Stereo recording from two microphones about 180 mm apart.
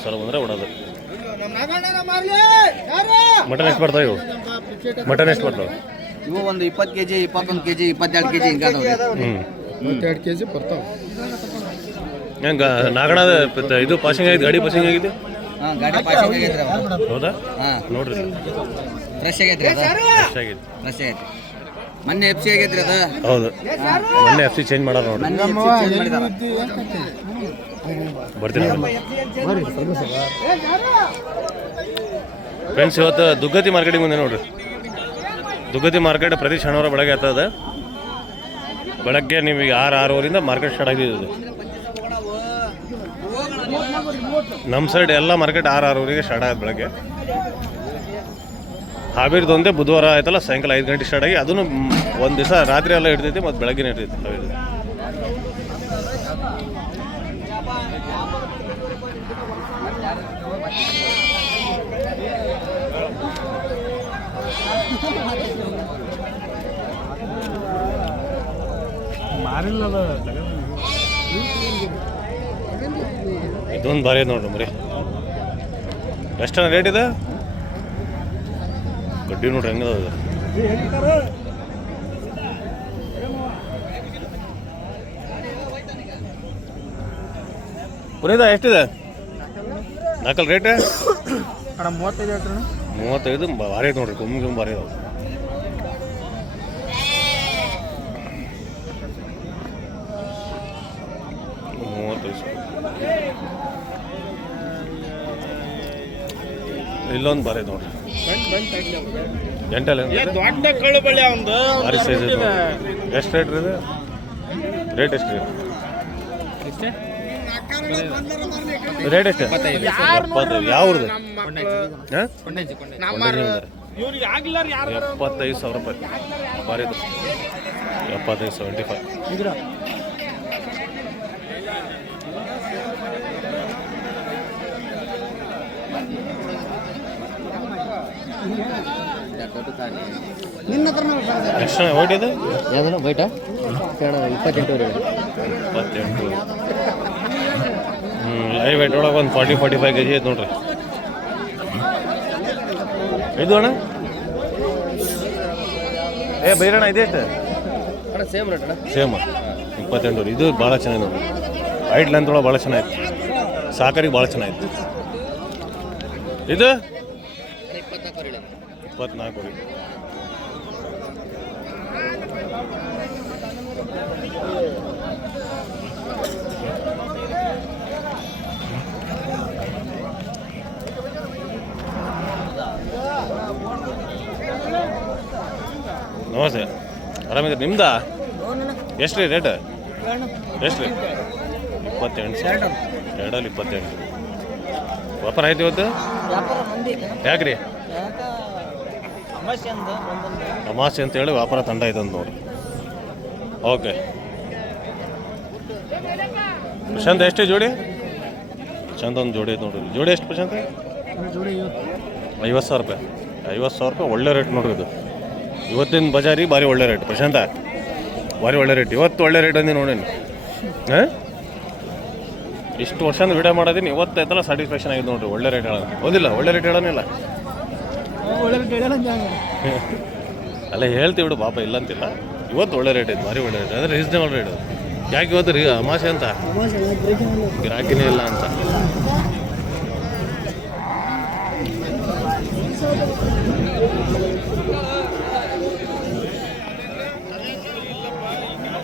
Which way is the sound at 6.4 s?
40° right (ahead or behind).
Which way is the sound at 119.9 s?
20° right (ahead or behind).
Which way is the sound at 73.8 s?
Centre (ahead or behind).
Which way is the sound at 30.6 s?
35° left (ahead or behind).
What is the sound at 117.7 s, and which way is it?
A man's voice, 60° right (ahead or behind).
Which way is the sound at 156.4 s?
15° left (ahead or behind).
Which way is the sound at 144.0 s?
45° left (ahead or behind).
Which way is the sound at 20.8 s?
65° right (ahead or behind).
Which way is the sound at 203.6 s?
Centre (ahead or behind).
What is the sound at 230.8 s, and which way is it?
Speech, 5° right (ahead or behind).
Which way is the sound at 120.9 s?
65° right (ahead or behind).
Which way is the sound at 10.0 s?
70° right (ahead or behind).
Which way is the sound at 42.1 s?
50° left (ahead or behind).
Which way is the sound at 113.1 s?
5° right (ahead or behind).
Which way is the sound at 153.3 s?
10° right (ahead or behind).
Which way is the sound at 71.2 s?
55° right (ahead or behind).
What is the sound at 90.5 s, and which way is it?
A man's voice, centre (ahead or behind).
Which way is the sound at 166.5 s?
Centre (ahead or behind).